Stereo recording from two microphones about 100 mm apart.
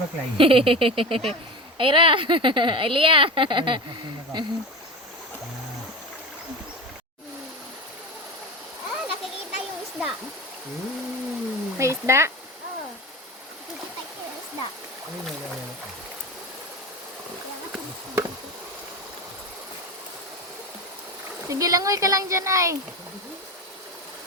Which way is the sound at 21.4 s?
35° right (ahead or behind).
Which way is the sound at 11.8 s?
30° right (ahead or behind).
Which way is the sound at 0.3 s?
60° right (ahead or behind).